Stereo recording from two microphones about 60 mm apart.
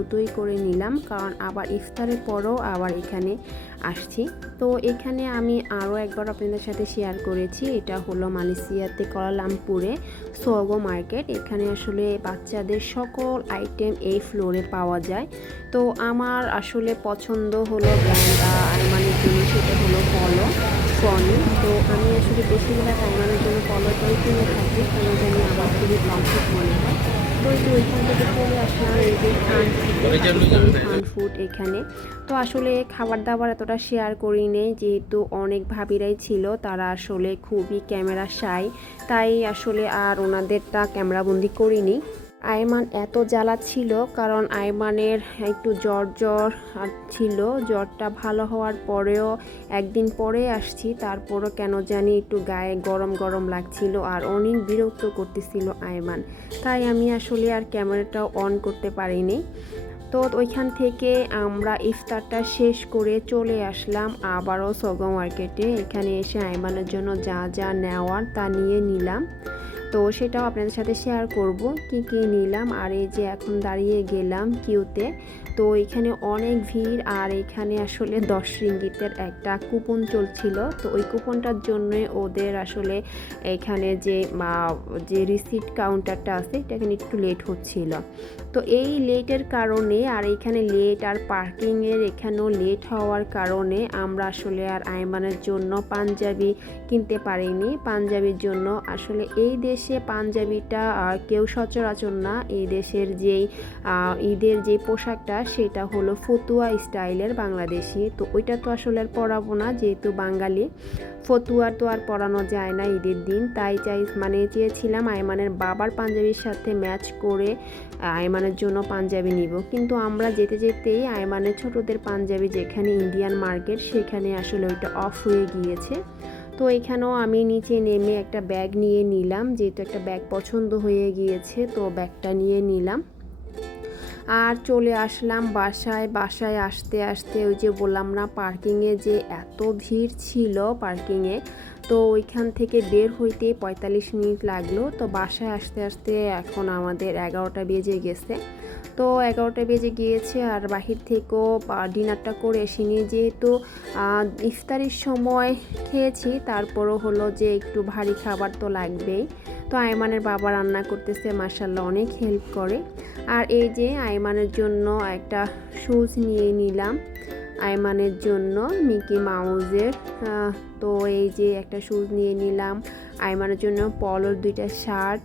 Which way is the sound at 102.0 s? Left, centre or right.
Left.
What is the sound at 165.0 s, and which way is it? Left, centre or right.
Speech, left.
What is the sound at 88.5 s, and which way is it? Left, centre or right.
A woman's voice, left.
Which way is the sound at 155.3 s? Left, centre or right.
Left.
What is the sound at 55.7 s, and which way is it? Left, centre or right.
Speech, left.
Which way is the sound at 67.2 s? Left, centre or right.
Left.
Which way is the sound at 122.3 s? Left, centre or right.
Left.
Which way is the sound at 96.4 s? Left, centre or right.
Left.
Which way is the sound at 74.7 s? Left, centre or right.
Left.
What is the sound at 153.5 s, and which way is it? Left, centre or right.
Speech, left.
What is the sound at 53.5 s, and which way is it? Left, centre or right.
Speech, left.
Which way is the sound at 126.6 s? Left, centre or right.
Left.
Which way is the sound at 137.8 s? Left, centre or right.
Left.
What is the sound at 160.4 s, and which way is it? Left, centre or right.
Speech, left.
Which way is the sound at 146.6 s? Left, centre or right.
Left.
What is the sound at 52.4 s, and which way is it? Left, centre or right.
Speech, left.